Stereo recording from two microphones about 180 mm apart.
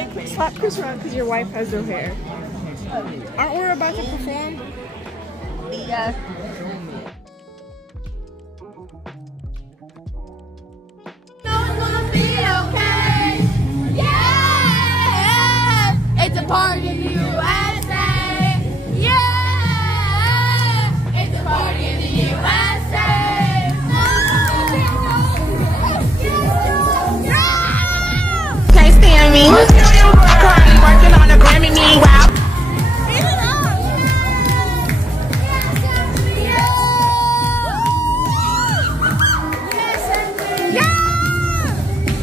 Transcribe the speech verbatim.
Slap Chris around because your wife has no hair. Aren't we about to perform? Yeah. It's a party in the U S A. Yeah, it's a party in the U S A. Can't stand me. Working on a Grammy, meanwhile.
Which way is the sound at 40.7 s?
5° left (ahead or behind).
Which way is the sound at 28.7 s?
Centre (ahead or behind).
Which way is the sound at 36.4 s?
20° left (ahead or behind).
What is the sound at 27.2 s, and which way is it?
Music, 15° left (ahead or behind).